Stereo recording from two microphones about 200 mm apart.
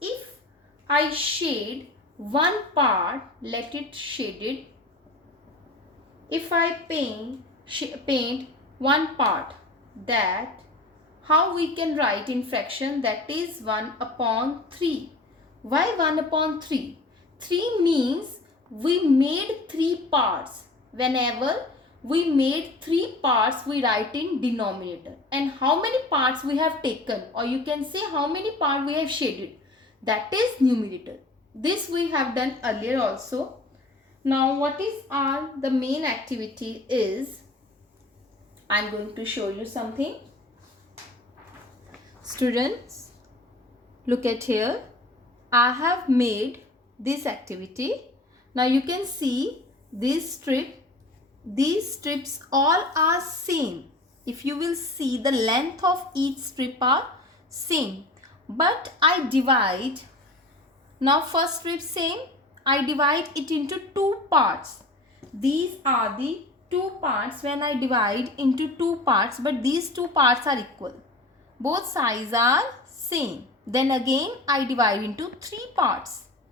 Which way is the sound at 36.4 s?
20° right (ahead or behind).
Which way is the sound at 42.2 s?
20° right (ahead or behind).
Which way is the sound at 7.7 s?
25° right (ahead or behind).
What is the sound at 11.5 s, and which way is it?
A woman's voice, 25° right (ahead or behind).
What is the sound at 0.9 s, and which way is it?
A woman's voice, 25° right (ahead or behind).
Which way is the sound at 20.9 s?
25° right (ahead or behind).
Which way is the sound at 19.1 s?
25° right (ahead or behind).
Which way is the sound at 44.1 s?
15° right (ahead or behind).